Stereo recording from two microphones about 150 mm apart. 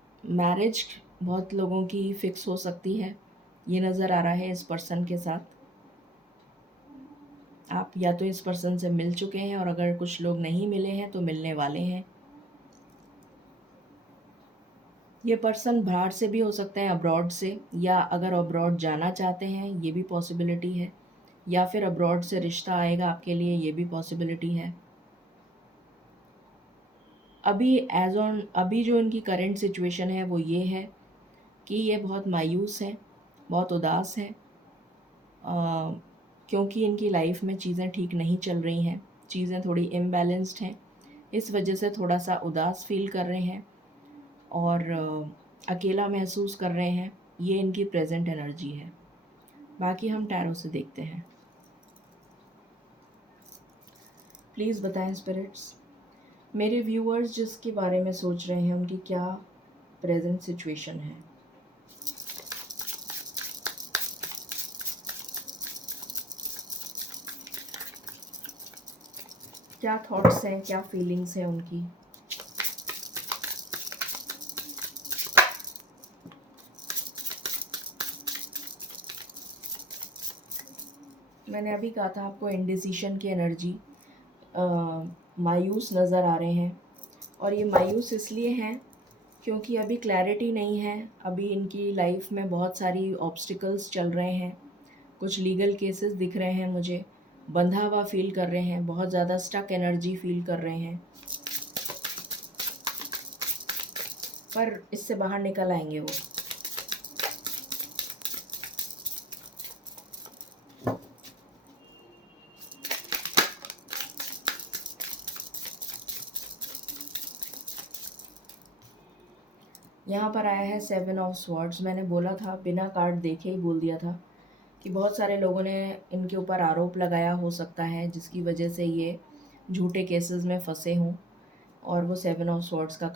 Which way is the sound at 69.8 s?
60° right (ahead or behind).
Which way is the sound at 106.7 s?
30° right (ahead or behind).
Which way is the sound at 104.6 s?
60° right (ahead or behind).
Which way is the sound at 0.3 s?
55° right (ahead or behind).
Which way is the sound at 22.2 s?
50° right (ahead or behind).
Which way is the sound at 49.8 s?
50° right (ahead or behind).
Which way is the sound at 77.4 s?
25° right (ahead or behind).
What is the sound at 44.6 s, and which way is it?
Speech, 55° right (ahead or behind).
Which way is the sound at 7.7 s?
50° right (ahead or behind).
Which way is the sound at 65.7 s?
15° right (ahead or behind).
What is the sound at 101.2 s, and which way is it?
Drip, 30° right (ahead or behind).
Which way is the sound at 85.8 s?
50° right (ahead or behind).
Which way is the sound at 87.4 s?
60° right (ahead or behind).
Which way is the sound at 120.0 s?
60° right (ahead or behind).